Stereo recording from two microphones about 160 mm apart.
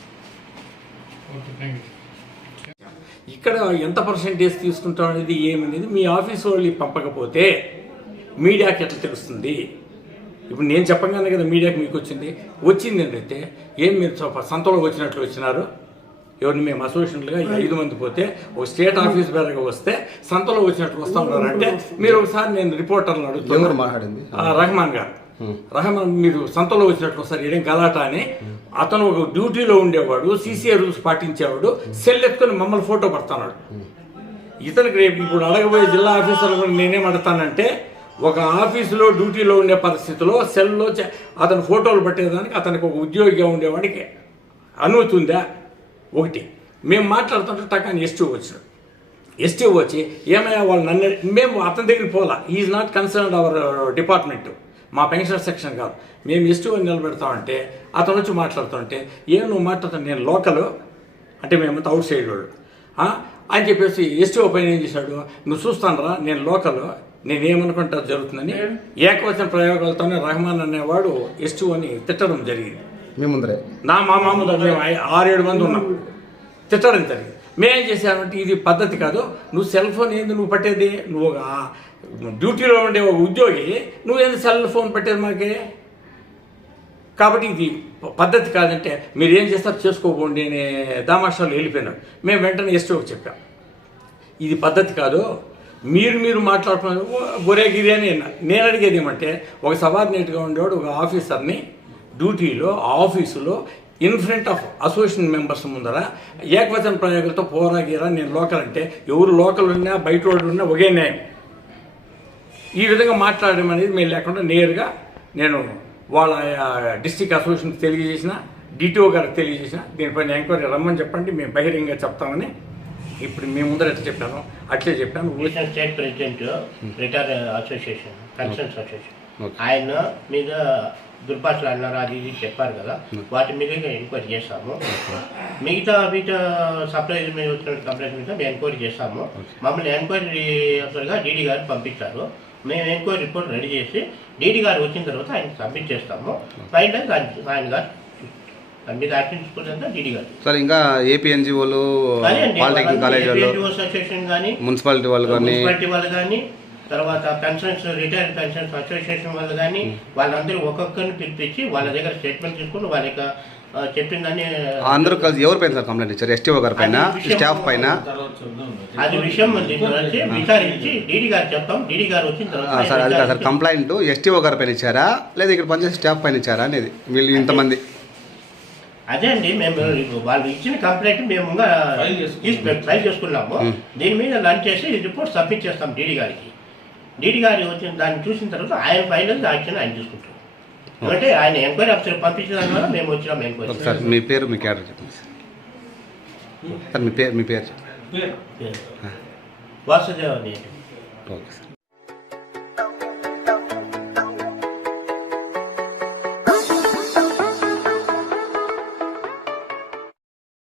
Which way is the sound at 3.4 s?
Centre (ahead or behind).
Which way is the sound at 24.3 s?
Centre (ahead or behind).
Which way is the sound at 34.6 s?
Centre (ahead or behind).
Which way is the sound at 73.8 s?
Centre (ahead or behind).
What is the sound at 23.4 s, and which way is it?
A man's voice, 35° left (ahead or behind).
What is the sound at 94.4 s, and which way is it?
A man's voice, centre (ahead or behind).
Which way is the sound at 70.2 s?
Centre (ahead or behind).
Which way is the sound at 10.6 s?
Centre (ahead or behind).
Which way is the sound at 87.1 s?
Centre (ahead or behind).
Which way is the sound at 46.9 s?
Centre (ahead or behind).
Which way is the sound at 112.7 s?
5° right (ahead or behind).